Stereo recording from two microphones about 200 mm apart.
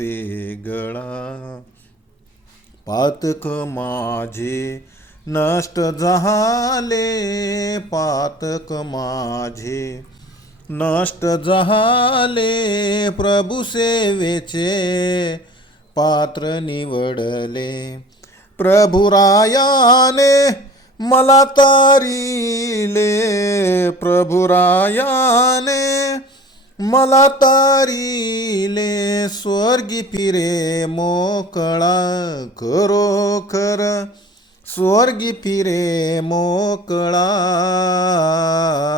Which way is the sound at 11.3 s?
25° left (ahead or behind).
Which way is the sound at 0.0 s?
10° left (ahead or behind).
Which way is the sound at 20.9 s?
15° left (ahead or behind).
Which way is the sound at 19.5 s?
20° left (ahead or behind).